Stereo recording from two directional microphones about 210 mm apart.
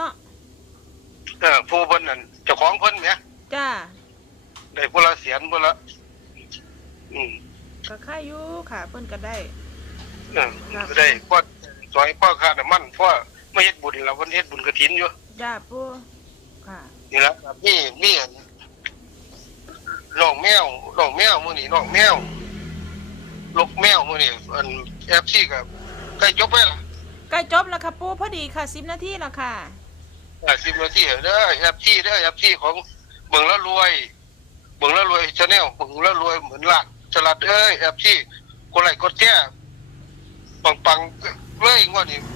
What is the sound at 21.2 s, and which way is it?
Speech, 50° left (ahead or behind).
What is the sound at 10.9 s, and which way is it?
A man's voice, 50° left (ahead or behind).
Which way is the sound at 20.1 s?
50° left (ahead or behind).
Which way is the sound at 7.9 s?
5° right (ahead or behind).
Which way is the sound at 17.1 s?
50° left (ahead or behind).